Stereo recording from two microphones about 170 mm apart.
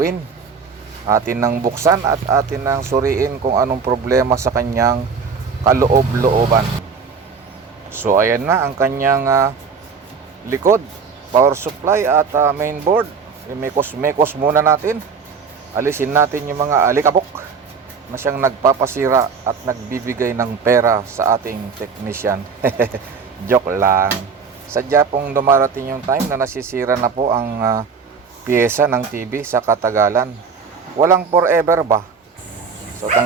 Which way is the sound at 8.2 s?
15° right (ahead or behind).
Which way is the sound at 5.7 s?
55° right (ahead or behind).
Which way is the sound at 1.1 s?
15° right (ahead or behind).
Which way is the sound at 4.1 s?
15° right (ahead or behind).